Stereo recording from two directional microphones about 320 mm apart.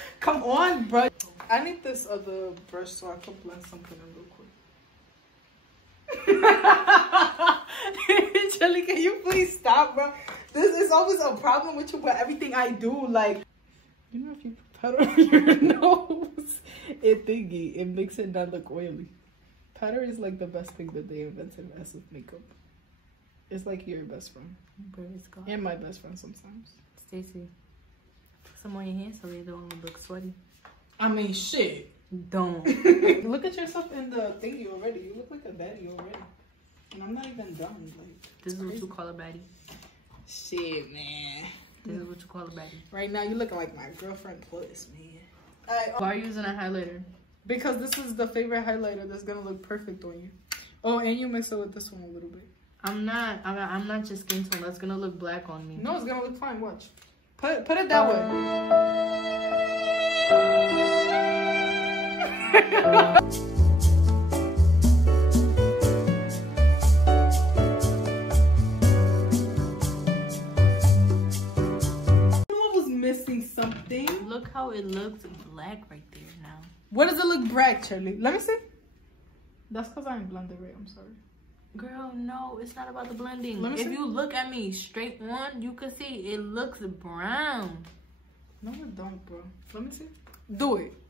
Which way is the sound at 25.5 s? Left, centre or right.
Right.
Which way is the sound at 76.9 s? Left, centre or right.
Centre.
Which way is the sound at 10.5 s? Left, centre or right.
Centre.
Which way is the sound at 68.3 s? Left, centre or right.
Centre.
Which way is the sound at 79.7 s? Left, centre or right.
Centre.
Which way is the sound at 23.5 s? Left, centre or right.
Right.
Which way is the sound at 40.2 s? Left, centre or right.
Left.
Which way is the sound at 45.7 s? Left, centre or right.
Centre.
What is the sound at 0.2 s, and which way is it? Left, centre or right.
Speech, centre.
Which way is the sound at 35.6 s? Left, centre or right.
Left.